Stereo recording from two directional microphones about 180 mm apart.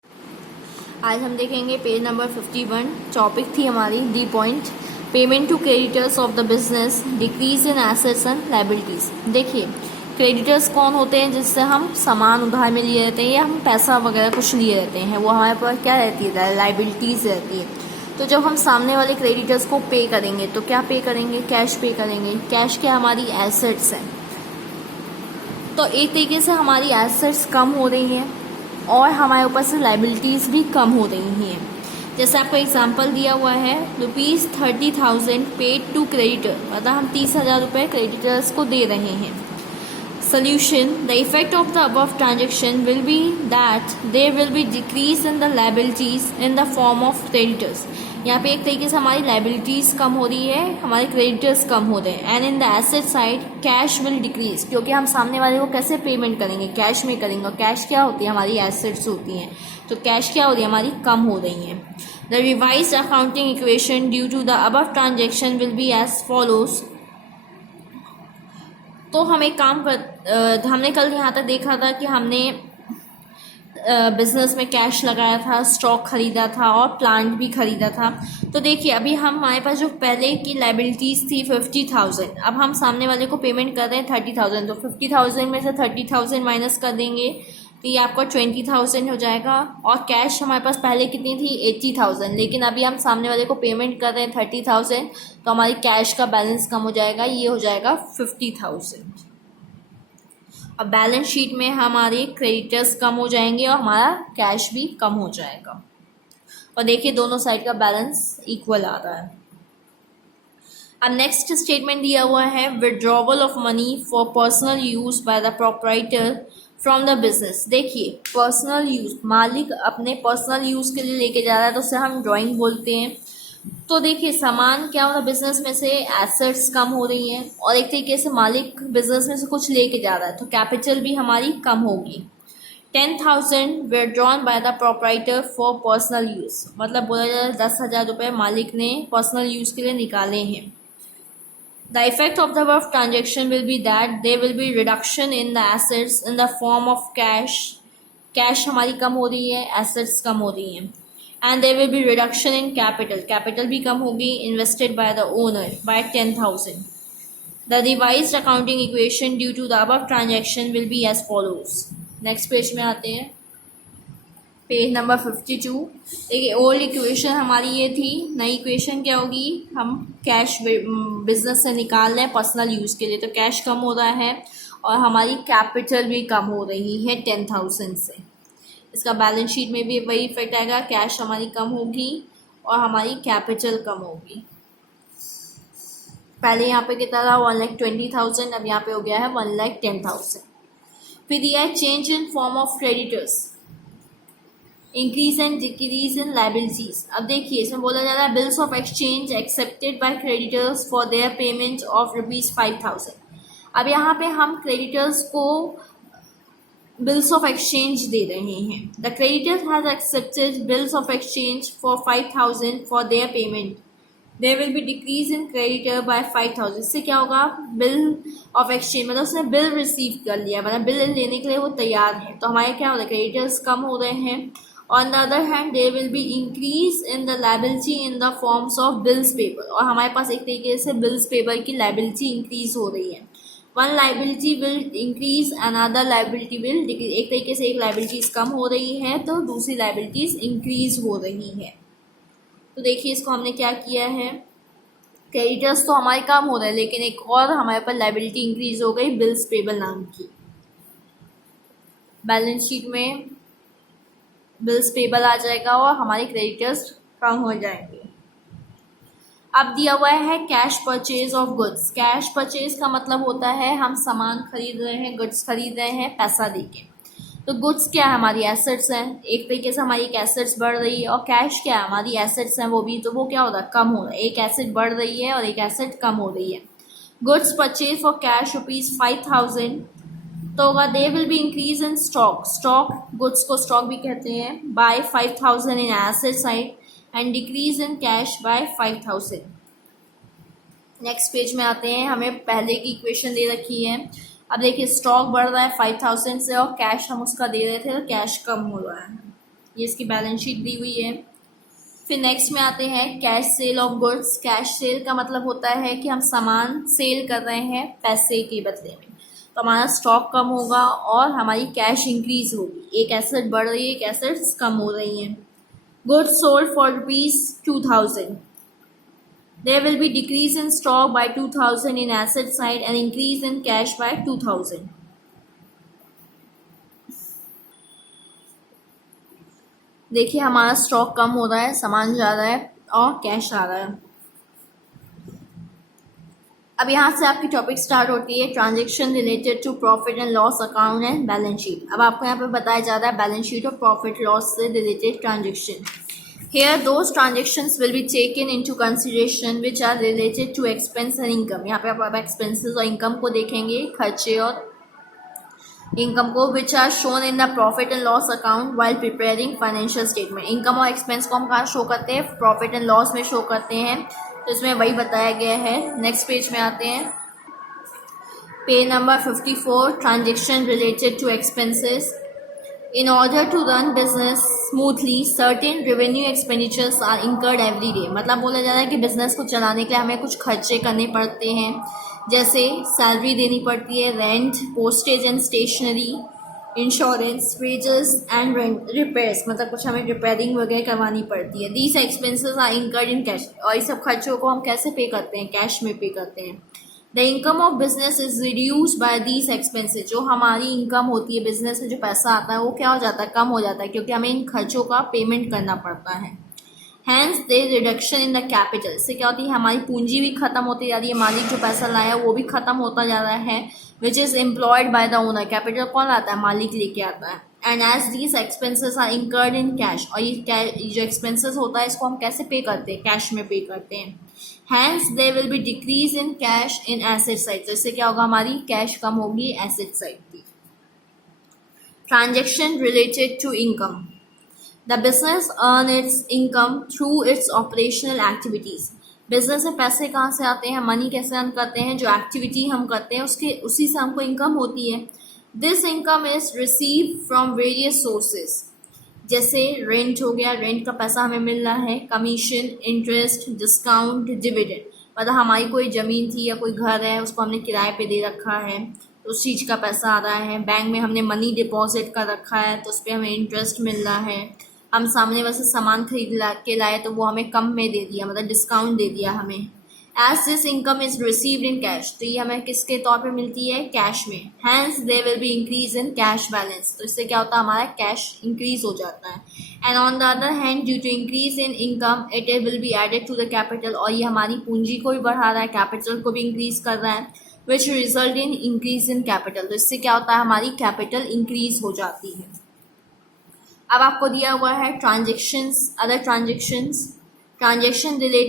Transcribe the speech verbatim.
आज हम देखेंगे page number fifty one. Topic थी हमारी D point payment to creditors of the business, decrease in assets and liabilities. देखिए क्रेडिटर्स कौन होते हैं, जिससे हम सामान उधार में लिए रहते हैं या हम पैसा वगैरह कुछ लिए रहते हैं, वो हमारे पास क्या रहती है, लायबिलिटीज रहती है। तो जब हम सामने वाले क्रेडिटर्स को पे करेंगे तो क्या पे करेंगे, कैश पे करेंगे। कैश क्या हमारी एसेट्स है, तो एक तरीके से हमारी एसेट्स कम हो रही हैं और हमारे ऊपर से लायबिलिटीज भी कम हो रही हैं। जैसे आपको एग्जांपल दिया हुआ है, rupees thirty thousand paid to creditor, मतलब हम तीस हजार रुपये क्रेडिटर्स को दे रहे हैं। Solution, the effect of the above transaction will be that there will be decrease in the liabilities in the form of creditors. यहाँ पे एक तरीके से हमारी लायबिलिटीज कम हो रही है, हमारे क्रेडिटर्स कम हो रहे हैं। And in the asset side cash will decrease, क्योंकि हम सामने वाले को कैसे पेमेंट करेंगे, कैश में करेंगे। और कैश क्या होती है, हमारी एसेट्स होती हैं, तो कैश क्या हो रही है, हमारी कम हो रही है। The revised accounting equation due to the above transaction will be as follows. तो हम एक काम कर, हमने कल यहाँ तक देखा था कि हमने बिजनेस में कैश लगाया था, स्टॉक खरीदा था और प्लांट भी खरीदा था। तो देखिए अभी हम हमारे पास जो पहले की लायबिलिटीज़ थी फिफ्टी थाउजेंड, अब हम सामने वाले को पेमेंट कर रहे हैं थर्टी थाउजेंड, तो फिफ्टी थाउजेंड में से थर्टी थाउजेंड माइनस कर देंगे तो ये आपका ट्वेंटी थाउजेंड हो जाएगा। और कैश हमारे पास पहले कितनी थी, एट्टी थाउजेंड, लेकिन अभी हम सामने वाले को पेमेंट कर रहे हैं थर्टी थाउजेंड, तो हमारी कैश का बैलेंस कम हो जाएगा, ये हो जाएगा फिफ्टी थाउजेंड। अब बैलेंस शीट में हमारे क्रेडिटर्स कम हो जाएंगे और हमारा कैश भी कम हो जाएगा। और देखिए दोनों साइड का बैलेंस इक्वल आ रहा है। अब नेक्स्ट स्टेटमेंट दिया हुआ है, withdrawal of money for personal use by the proprietor from the business. देखिए पर्सनल यूज, मालिक अपने पर्सनल यूज के लिए लेके जा रहा है तो उसे हम ड्राइंग बोलते हैं। तो देखिए सामान क्या हो रहा है, बिजनेस में से एसेट्स कम हो रही हैं और एक तरीके से मालिक बिजनेस में से कुछ लेके जा रहा है, तो कैपिटल भी हमारी कम होगी। Ten thousand withdrawn by the proprietor for personal use, मतलब बोला जा रहा है दस हजार रुपये मालिक ने पर्सनल यूज के लिए निकाले हैं। The effect of the above transaction will be that there will be reduction in the assets in the form of cash. Cash हमारी कम हो रही है, एसेट्स कम हो रही हैं। And there will be reduction in capital. Capital भी कम होगी invested by the owner by ten thousand. The revised accounting equation due to the above transaction will be as follows. Next page में आते हैं, page number fifty to. देखिए old equation हमारी ये थी, नई इक्वेशन क्या होगी, हम कैश बिजनेस से निकाल रहे हैं पर्सनल यूज़ के लिए, तो कैश कम हो रहा है और हमारी कैपिटल भी कम हो रही है टेन थाउजेंड से। इसका बैलेंस शीट में भी वही इफेक्ट आएगा, कैश हमारी कम होगी और हमारी कैपिटल कम होगी। पहले यहाँ पे कितना था, वन लैख ट्वेंटी थाउजेंड, अब यहाँ पे हो गया है वन लैख टेन थाउजेंड। फिर दिया है change in form of creditors, increase and decrease in liabilities. अब देखिए इसमें बोला जा रहा है bills of exchange accepted by creditors for their payment of rupees five thousand. अब यहाँ पे हम क्रेडिटर्स को बिल्स ऑफ एक्सचेंज दे रहे हैं। The creditor has accepted bills of exchange for five thousand for their payment, there will be decrease in creditor by five thousand. इससे क्या होगा, बिल ऑफ एक्सचेंज मतलब उसने बिल रिसीव कर लिया, मतलब बिल लेने के लिए वो तैयार है, तो हमारे क्या हो रहा है, क्रेडिटर्स कम हो रहे हैं। On the other hand there will be increase in the liability in the forms of bills paper, और हमारे पास एक तरीके से बिल्स पेपर की लायबिलिटी इंक्रीज हो रही है। One liability will increase another liability will decrease, एक तरीके से एक लाइबिलिटीज कम हो रही है तो दूसरी लाइबिलिटीज इंक्रीज हो रही है। तो देखिए इसको हमने क्या किया है, क्रेडिटर्स तो हमारे कम हो रहे हैं लेकिन एक और हमारे पास लाइबिलिटी इंक्रीज हो गई बिल्स पेबल नाम की। बैलेंस शीट में बिल्स पेबल आ जाएगा और हमारे क्रेडिटर्स कम हो जाएंगे। अब दिया हुआ है cash purchase of goods. Cash purchase का मतलब होता है हम सामान खरीद रहे हैं, गुड्स खरीद रहे हैं पैसा देके। तो गुड्स क्या है, हमारी एसेट्स हैं, एक तरीके से हमारी एक एसेट्स बढ़ रही है, और कैश क्या है, हमारी एसेट्स हैं वो भी, तो वो क्या होता है, कम हो रहा है। एक एसेट बढ़ रही है और एक एसेट कम हो रही है। Goods purchase for cash rupees five thousand, तो होगा they will be increase in stock. Stock goods को स्टॉक भी कहते हैं। By five thousand in asset side and decrease in cash by five thousand. Next page में आते हैं, हमें पहले की इक्वेशन दे रखी है। अब देखिए स्टॉक बढ़ रहा है फाइव थाउजेंड से और कैश हम उसका दे रहे थे तो कैश कम हो रहा है। ये इसकी बैलेंस शीट दी हुई है। फिर नेक्स्ट में आते हैं cash cell of goods. Cash cell का मतलब होता है कि हम सामान सेल कर रहे हैं पैसे के बदले में, तो हमारा स्टॉक कम होगा और हमारी कैश इंक्रीज होगी। एक एसेट बढ़ रही है, एक एसेट्स कम हो रही हैं। Goods sold for rupees two thousand, there will be decrease in stock by two thousand in asset side and increase in cash by two thousand. देखिए हमारा स्टॉक कम हो रहा है, सामान जा रहा है और कैश आ रहा है। अब यहाँ से आपकी टॉपिक स्टार्ट होती है transaction related to profit and loss account and balance sheet. अब आपको यहाँ पे बताया जा रहा है बैलेंस शीट और प्रॉफिट लॉस से related transaction. Here those transactions will be taken into consideration which are related to expense and income. यहाँ पे आप expenses और income को देखेंगे, खर्चे और income को, which are shown in the profit and loss account while preparing financial statement. income और expense को हम कहाँ शो करते हैं, profit and loss में शो करते हैं, तो इसमें वही बताया गया है। नेक्स्ट पेज में आते हैं, page number fifty four, transaction related to expenses. In order to run business smoothly, certain revenue expenditures are incurred every day. मतलब बोला जा रहा है कि बिजनेस को चलाने के लिए हमें कुछ खर्चे करने पड़ते हैं, जैसे सैलरी देनी पड़ती है, rent, postage and stationery, insurance, wages and repairs, मतलब कुछ हमें रिपेयरिंग वगैरह करवानी पड़ती है। These expenses are incurred in cash. और इस सब खर्चों को हम कैसे पे करते हैं, कैश में पे करते हैं। The income of business is reduced by these expenses. जो हमारी इनकम होती है बिजनेस में, जो पैसा आता है वो क्या हो जाता है, कम हो जाता है, क्योंकि हमें इन खर्चों का पेमेंट करना पड़ता है। Hence there is reduction in the capital. इससे क्या होती है, हमारी पूंजी भी खत्म होती जा रही है, मालिक जो पैसा लाया वो भी खत्म होता जा रहा है, which is employed by the owner. Capital कौन लाता है, मालिक लेके आता है। And as these expenses are incurred in cash, और ये जो expenses होता है इसको हम कैसे पे करते हैं, कैश में पे करते हैं। Hence there will be decrease in cash in asset side. तो इससे क्या होगा, हमारी कैश कम होगी एसेट साइड की। Transaction related to income. The business earn its income through its operational activities. Business में पैसे कहाँ से आते हैं, मनी कैसे अर्न करते हैं, जो एक्टिविटी हम करते हैं उसके उसी से हमको इनकम होती है। This income is received from various sources. जैसे रेंट हो गया, रेंट का पैसा हमें मिल रहा है, कमीशन, इंटरेस्ट, डिस्काउंट, डिविडेंड, मतलब हमारी कोई ज़मीन थी या कोई घर है उसको हमने किराए पे दे रखा है तो उस चीज़ का पैसा आ रहा है। बैंक में हमने मनी डिपॉजिट कर रखा है तो उस पर हमें इंटरेस्ट मिल रहा है। हम सामने वैसे सामान खरीद ला के लाए तो वो हमें कम में दे दिया, मतलब डिस्काउंट दे दिया हमें। As this income is received in cash, तो ये हमें किसके तौर पे मिलती है, कैश में। Hence there will be increase in cash balance. तो इससे क्या होता है, हमारा कैश इंक्रीज हो जाता है। And on the other hand, due to increase in income, it will be added to the capital. और ये हमारी पूंजी को भी बढ़ा रहा है, कैपिटल को भी इंक्रीज कर रहा है, which result in increase in capital. तो इससे क्या होता है, हमारी कैपिटल इंक्रीज हो जाती है। अब आपको दिया हुआ है transactions, other transactions, transaction related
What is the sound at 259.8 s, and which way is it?
A woman's voice, 10° right (ahead or behind).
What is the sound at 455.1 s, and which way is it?
A woman's voice, 15° right (ahead or behind).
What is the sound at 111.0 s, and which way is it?
A woman's voice, 35° right (ahead or behind).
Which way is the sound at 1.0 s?
20° right (ahead or behind).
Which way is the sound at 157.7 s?
25° right (ahead or behind).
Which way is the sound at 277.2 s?
15° right (ahead or behind).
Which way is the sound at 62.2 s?
40° right (ahead or behind).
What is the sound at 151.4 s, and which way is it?
A woman's voice, 25° right (ahead or behind).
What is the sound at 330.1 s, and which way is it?
A woman's voice, 10° right (ahead or behind).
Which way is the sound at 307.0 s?
Centre (ahead or behind).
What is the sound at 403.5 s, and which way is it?
A woman's voice, 5° right (ahead or behind).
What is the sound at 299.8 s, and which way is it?
A woman's voice, 15° right (ahead or behind).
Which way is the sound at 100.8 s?
35° right (ahead or behind).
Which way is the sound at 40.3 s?
30° right (ahead or behind).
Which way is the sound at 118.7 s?
15° right (ahead or behind).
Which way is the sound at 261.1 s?
10° right (ahead or behind).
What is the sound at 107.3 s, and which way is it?
A woman's voice, 20° right (ahead or behind).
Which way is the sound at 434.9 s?
15° right (ahead or behind).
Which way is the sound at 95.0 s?
25° right (ahead or behind).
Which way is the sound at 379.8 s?
10° right (ahead or behind).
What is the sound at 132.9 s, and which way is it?
A woman's voice, 30° right (ahead or behind).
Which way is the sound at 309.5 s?
15° right (ahead or behind).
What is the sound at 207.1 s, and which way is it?
A woman's voice, 15° right (ahead or behind).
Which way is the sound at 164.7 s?
10° right (ahead or behind).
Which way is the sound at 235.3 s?
15° right (ahead or behind).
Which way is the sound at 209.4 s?
15° right (ahead or behind).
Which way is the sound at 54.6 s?
15° right (ahead or behind).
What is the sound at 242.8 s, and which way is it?
A woman's voice, 20° right (ahead or behind).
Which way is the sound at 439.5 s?
10° right (ahead or behind).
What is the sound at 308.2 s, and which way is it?
A woman's voice, 25° right (ahead or behind).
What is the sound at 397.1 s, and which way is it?
A woman's voice, 15° right (ahead or behind).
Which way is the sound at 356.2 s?
10° right (ahead or behind).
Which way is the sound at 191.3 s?
15° right (ahead or behind).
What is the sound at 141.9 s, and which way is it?
A woman's voice, 30° right (ahead or behind).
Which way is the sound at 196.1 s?
15° right (ahead or behind).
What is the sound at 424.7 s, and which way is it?
A woman's voice, 15° right (ahead or behind).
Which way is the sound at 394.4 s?
15° right (ahead or behind).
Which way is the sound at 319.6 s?
15° right (ahead or behind).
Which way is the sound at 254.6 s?
15° right (ahead or behind).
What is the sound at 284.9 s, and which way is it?
A woman's voice, 10° right (ahead or behind).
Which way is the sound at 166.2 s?
20° right (ahead or behind).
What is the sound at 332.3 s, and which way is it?
Speech, 5° right (ahead or behind).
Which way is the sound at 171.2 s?
20° right (ahead or behind).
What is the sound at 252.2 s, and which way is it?
A woman's voice, 5° right (ahead or behind).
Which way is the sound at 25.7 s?
25° right (ahead or behind).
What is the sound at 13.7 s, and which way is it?
A woman's voice, 15° right (ahead or behind).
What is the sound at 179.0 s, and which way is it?
A woman's voice, 25° right (ahead or behind).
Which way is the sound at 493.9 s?
10° right (ahead or behind).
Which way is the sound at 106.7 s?
30° right (ahead or behind).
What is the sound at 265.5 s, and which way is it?
A woman's voice, 5° right (ahead or behind).